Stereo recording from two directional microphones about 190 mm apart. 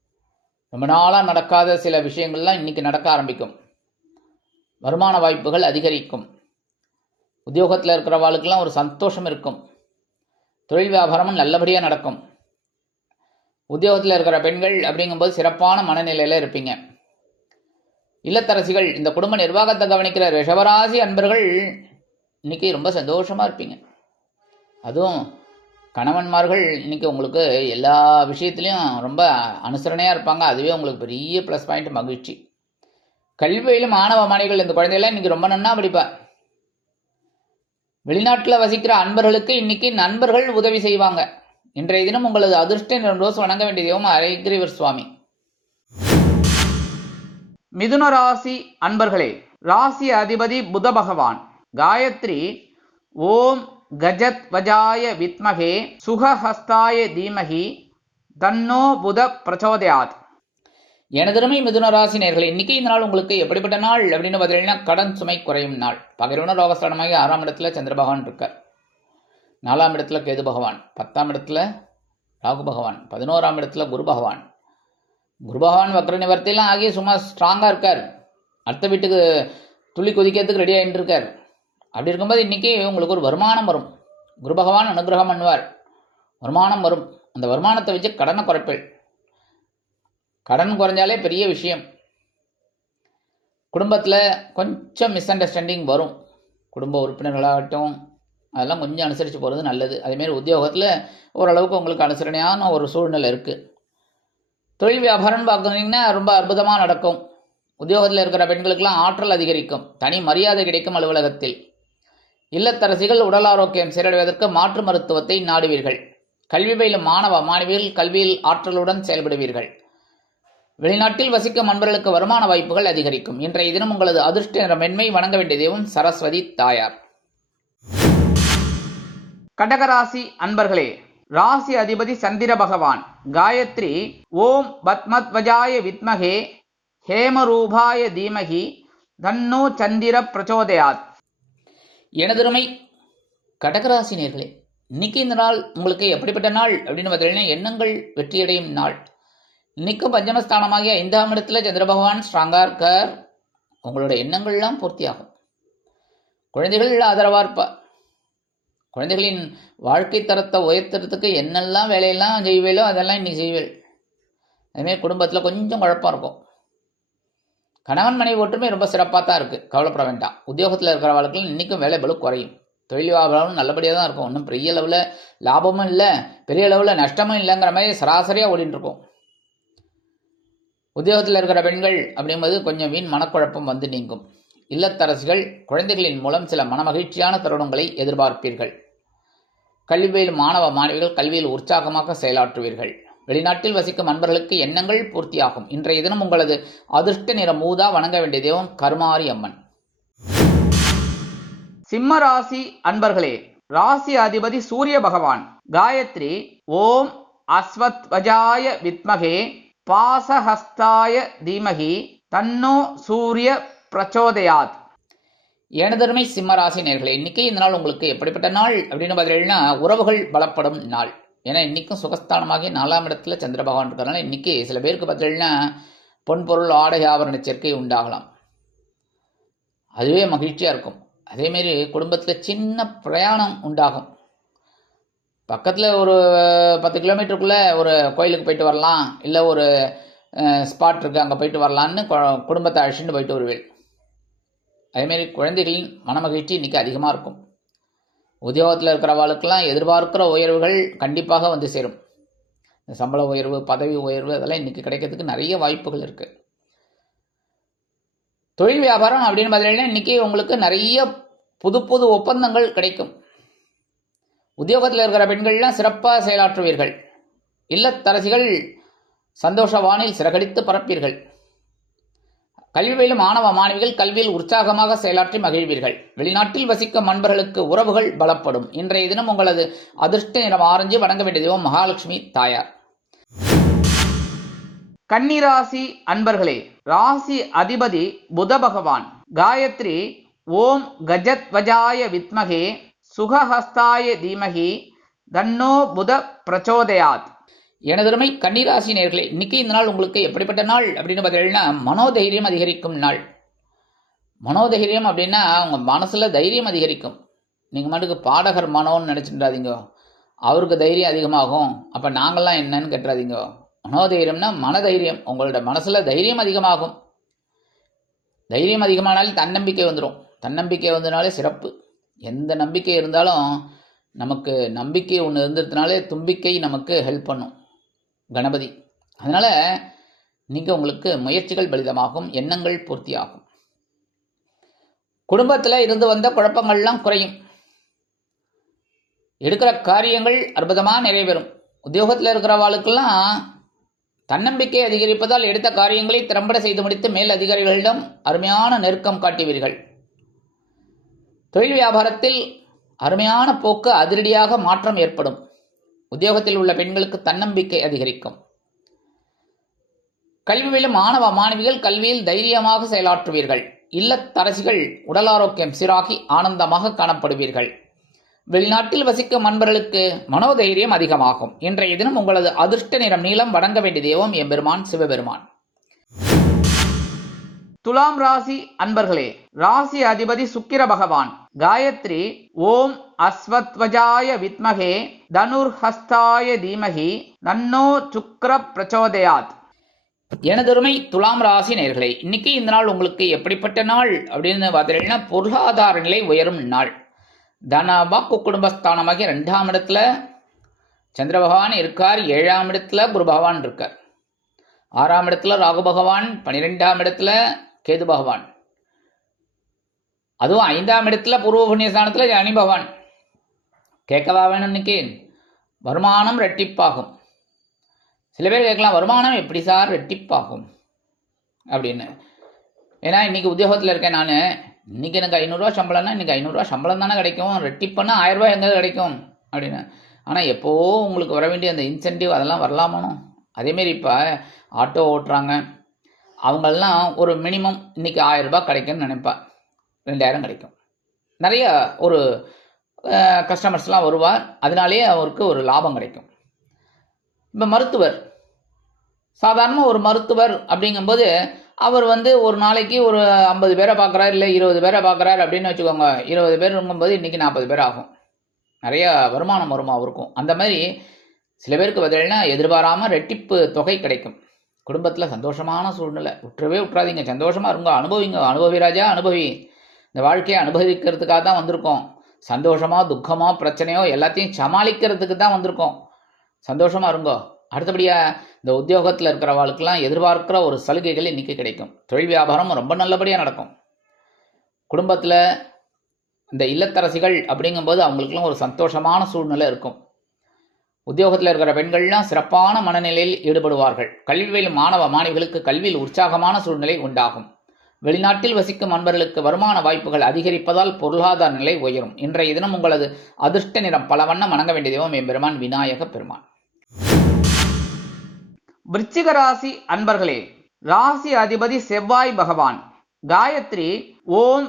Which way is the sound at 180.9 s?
20° left (ahead or behind).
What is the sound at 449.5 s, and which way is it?
Speech, 35° left (ahead or behind).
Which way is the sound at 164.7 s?
20° left (ahead or behind).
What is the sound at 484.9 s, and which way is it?
Speech, 30° left (ahead or behind).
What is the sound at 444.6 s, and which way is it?
Speech, 35° left (ahead or behind).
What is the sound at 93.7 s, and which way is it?
A man's voice, 20° left (ahead or behind).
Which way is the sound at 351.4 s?
20° left (ahead or behind).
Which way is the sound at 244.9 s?
20° left (ahead or behind).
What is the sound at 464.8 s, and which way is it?
Speech, 35° left (ahead or behind).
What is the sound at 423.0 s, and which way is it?
A man's voice, 30° left (ahead or behind).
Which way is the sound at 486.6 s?
35° left (ahead or behind).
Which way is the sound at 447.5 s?
40° left (ahead or behind).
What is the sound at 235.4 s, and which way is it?
Speech, 20° left (ahead or behind).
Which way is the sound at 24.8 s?
25° left (ahead or behind).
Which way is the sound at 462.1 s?
35° left (ahead or behind).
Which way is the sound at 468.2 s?
35° left (ahead or behind).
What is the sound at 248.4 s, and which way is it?
Speech, 20° left (ahead or behind).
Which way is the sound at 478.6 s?
30° left (ahead or behind).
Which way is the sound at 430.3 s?
30° left (ahead or behind).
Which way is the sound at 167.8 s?
20° left (ahead or behind).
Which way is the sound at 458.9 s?
35° left (ahead or behind).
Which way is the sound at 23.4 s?
25° left (ahead or behind).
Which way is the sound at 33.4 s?
25° left (ahead or behind).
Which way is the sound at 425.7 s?
30° left (ahead or behind).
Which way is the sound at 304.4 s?
20° left (ahead or behind).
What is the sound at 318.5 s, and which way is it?
A man's voice, 20° left (ahead or behind).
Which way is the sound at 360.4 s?
20° left (ahead or behind).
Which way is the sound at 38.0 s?
25° left (ahead or behind).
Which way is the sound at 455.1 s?
45° left (ahead or behind).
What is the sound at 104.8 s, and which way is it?
A man's voice, 20° left (ahead or behind).